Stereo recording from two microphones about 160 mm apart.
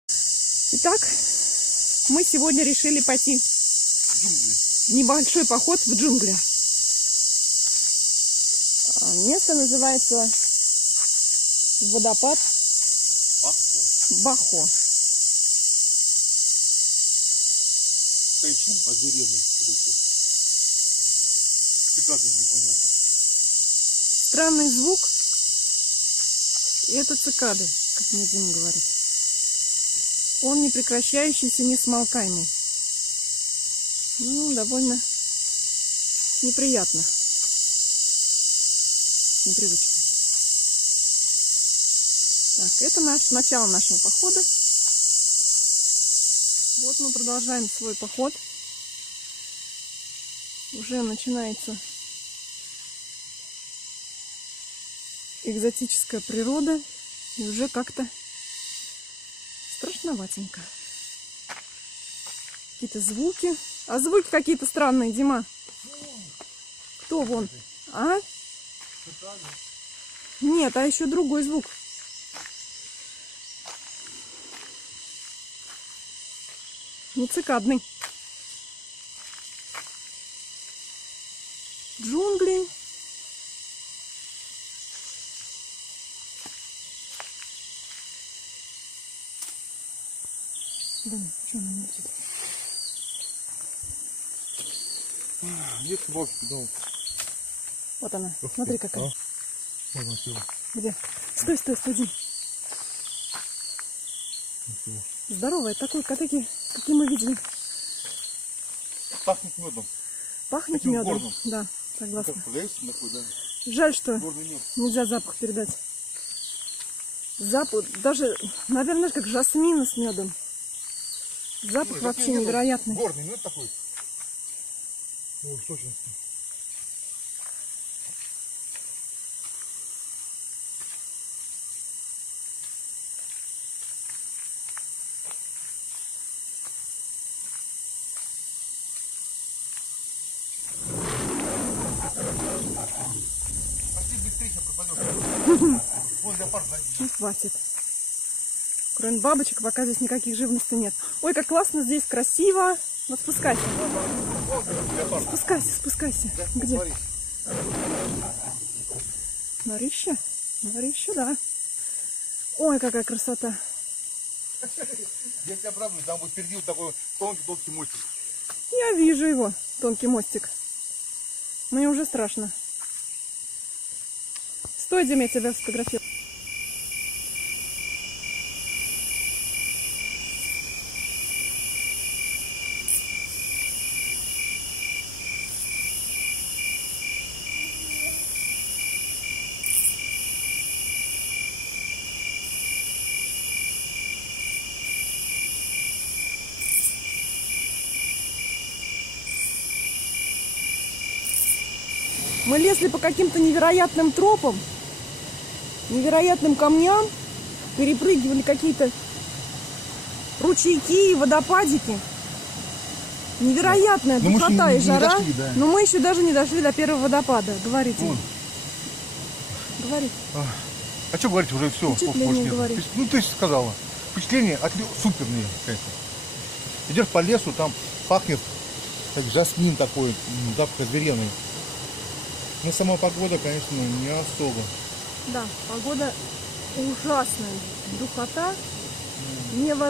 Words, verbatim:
Итак, мы сегодня решили пойти в небольшой поход в джунгли. Место называется водопад Бахо. Бахо. Стоит шум от деревни. Цикады непонятные. Странный звук. И это цикады, как мне Дима говорит. Он непрекращающийся, несмолкаемый. Ну, довольно неприятно. Непривычно. Так, это наш, начало нашего похода. Вот мы продолжаем свой поход. Уже начинается экзотическая природа. И уже как-то страшноватенько. Какие-то звуки. А звуки какие-то странные, Дима. Кто вон? А? Нет, а еще другой звук. Не цикадный. Джунгли. Да, что она не летит? Где собака придумал? Вот она. Ох, смотри, какая. А? Вот она села. Где? Стой, стой, стой, Дим. Здоровая, такой, как такие, какие мы видели. Пахнет медом. Пахнет таким медом, горным. Да, согласна. Такой, да? Жаль, что нельзя запах передать. Запах, даже, наверное, как жасмина с медом. Запах ну, вообще невероятный. Горный мед такой. О, сочинский. Ну, хватит. Кроме бабочек, пока здесь никаких живности нет. Ой, как классно здесь, красиво. Вот спускайся. Спускайся, спускайся. Где? Морище? Морище, да. Ой, какая красота. Я тебя правда, там вот впереди вот такой тонкий-тонкий мостик. Я вижу его, тонкий мостик. Мне уже страшно. Стой, Дима, я тебя сфотографирую. Мы лезли по каким-то невероятным тропам, невероятным камням, перепрыгивали какие-то ручейки и водопадики. Невероятная духота и жара. Дошли, да. Но мы еще даже не дошли до первого водопада. Говорите. Вон. Говори. А, а что говорить, уже все. Впечатление говори. Ну ты сказала. Впечатления суперные, конечно. Идешь по лесу, там пахнет как жасмин такой, запах звериный. Но сама погода, конечно, не особо. Да, погода ужасная. Духота. Mm. Невозможно.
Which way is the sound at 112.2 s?
25° left (ahead or behind).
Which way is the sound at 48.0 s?
5° left (ahead or behind).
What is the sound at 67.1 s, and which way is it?
Speech, 10° left (ahead or behind).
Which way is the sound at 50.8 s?
10° left (ahead or behind).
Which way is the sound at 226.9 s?
5° left (ahead or behind).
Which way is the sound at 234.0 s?
65° left (ahead or behind).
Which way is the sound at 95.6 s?
15° right (ahead or behind).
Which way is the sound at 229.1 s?
35° left (ahead or behind).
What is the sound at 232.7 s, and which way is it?
Speech, 50° left (ahead or behind).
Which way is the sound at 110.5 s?
15° left (ahead or behind).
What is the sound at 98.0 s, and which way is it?
Speech, 20° left (ahead or behind).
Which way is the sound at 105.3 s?
10° left (ahead or behind).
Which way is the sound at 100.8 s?
15° left (ahead or behind).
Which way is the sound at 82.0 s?
5° left (ahead or behind).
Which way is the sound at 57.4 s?
5° left (ahead or behind).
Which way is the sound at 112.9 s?
15° left (ahead or behind).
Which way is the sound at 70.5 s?
15° left (ahead or behind).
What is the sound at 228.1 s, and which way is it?
Speech, 20° left (ahead or behind).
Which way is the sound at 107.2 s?
15° right (ahead or behind).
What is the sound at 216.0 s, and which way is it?
Speech, 15° left (ahead or behind).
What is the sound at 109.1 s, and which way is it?
Speech, 5° right (ahead or behind).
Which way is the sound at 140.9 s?
Centre (ahead or behind).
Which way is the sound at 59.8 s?
5° left (ahead or behind).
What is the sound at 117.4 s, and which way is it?
Speech, 15° left (ahead or behind).